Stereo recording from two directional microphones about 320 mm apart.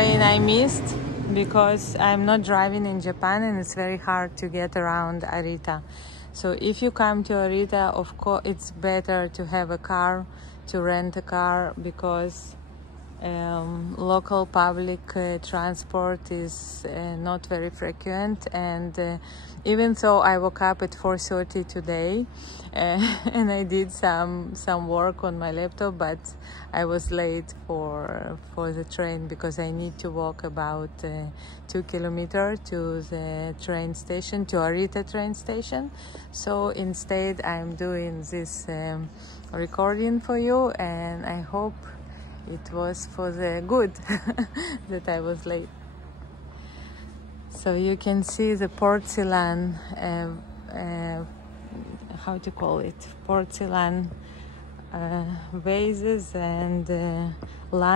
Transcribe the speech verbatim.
And I missed because I'm not driving in Japan and it's very hard to get around Arita. So if you come to Arita, of course it's better to have a car, to rent a car, because um, local public uh, transport is uh, not very frequent. And uh, even though I woke up at four thirty today uh, and I did some some work on my laptop, but I was late for for the train because I need to walk about uh, two kilometers to the train station, to Arita train station. So instead I'm doing this um, recording for you, and I hope it was for the good that I was late. So you can see the porcelain, uh, uh, how to call it, porcelain uh, vases and uh,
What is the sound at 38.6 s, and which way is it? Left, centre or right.
A woman's voice, centre.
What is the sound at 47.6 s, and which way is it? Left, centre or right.
A woman's voice, centre.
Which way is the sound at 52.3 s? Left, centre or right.
Centre.